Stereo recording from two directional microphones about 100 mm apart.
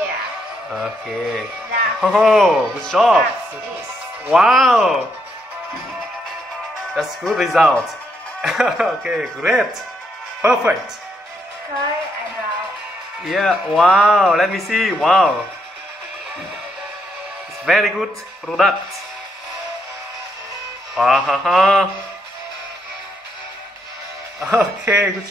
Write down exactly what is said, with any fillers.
Yeah. Okay. Yeah. Oh, good job. Wow. That's good result. Okay, great. Perfect. Try and out. Yeah, wow. Let me see. Wow. It's very good product. Ah, ha, ha. Okay, good.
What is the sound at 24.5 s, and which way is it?
Speech, 20° right (ahead or behind).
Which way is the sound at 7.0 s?
Centre (ahead or behind).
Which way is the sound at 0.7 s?
Centre (ahead or behind).